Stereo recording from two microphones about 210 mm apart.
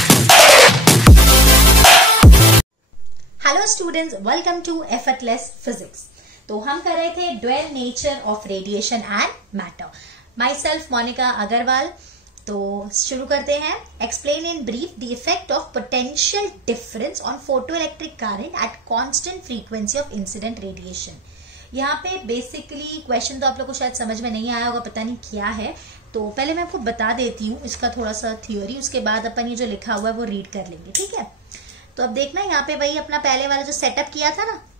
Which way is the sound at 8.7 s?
55° right (ahead or behind).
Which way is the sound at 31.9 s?
55° right (ahead or behind).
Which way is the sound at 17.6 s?
55° right (ahead or behind).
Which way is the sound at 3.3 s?
55° right (ahead or behind).